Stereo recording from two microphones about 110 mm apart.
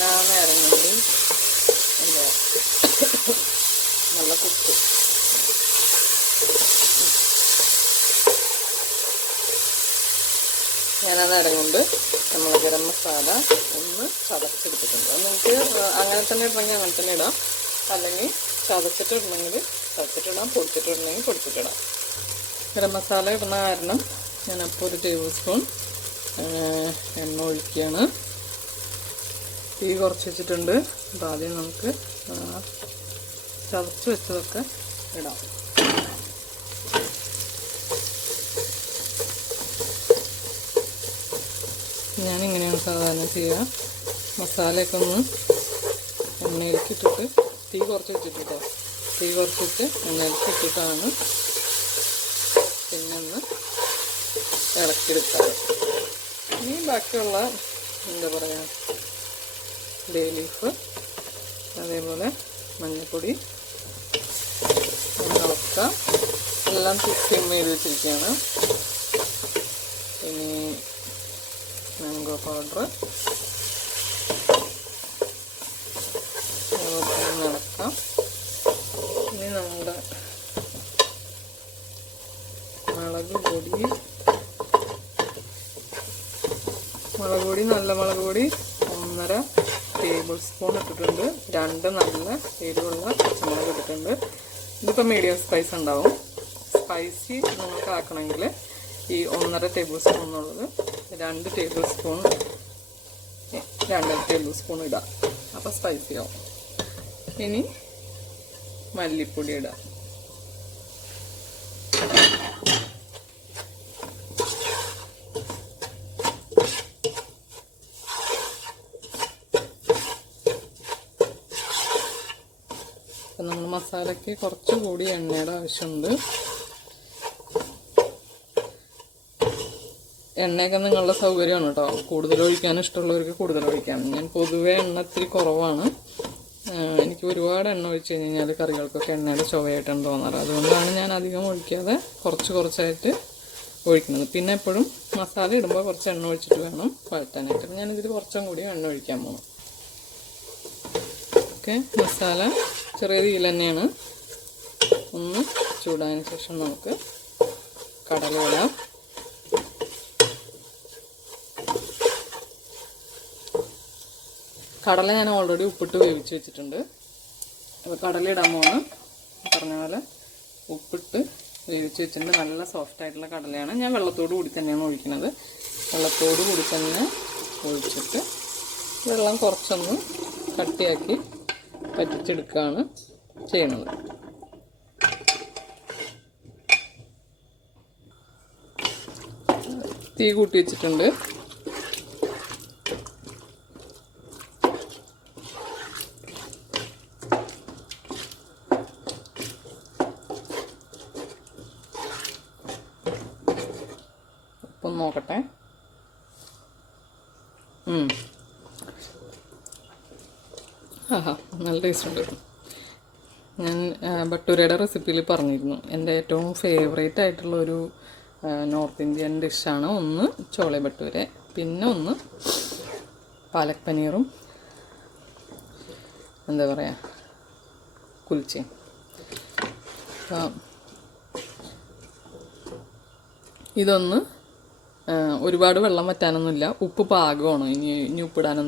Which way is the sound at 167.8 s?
40° left (ahead or behind).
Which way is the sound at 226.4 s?
40° left (ahead or behind).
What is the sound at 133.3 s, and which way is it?
Speech, 25° left (ahead or behind).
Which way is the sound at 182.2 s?
45° left (ahead or behind).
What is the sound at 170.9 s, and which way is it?
Speech, 55° left (ahead or behind).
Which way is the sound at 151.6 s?
65° left (ahead or behind).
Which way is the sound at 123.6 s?
45° left (ahead or behind).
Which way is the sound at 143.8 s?
65° left (ahead or behind).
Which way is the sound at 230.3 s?
45° left (ahead or behind).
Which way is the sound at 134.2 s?
75° left (ahead or behind).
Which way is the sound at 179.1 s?
40° left (ahead or behind).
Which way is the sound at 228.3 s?
35° left (ahead or behind).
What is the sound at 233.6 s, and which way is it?
Speech, 35° left (ahead or behind).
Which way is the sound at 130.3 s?
50° left (ahead or behind).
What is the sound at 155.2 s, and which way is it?
Stir, 60° left (ahead or behind).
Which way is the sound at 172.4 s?
25° left (ahead or behind).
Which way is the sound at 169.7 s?
25° left (ahead or behind).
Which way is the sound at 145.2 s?
65° left (ahead or behind).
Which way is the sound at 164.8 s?
40° left (ahead or behind).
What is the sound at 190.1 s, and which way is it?
Speech, 40° left (ahead or behind).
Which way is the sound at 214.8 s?
45° left (ahead or behind).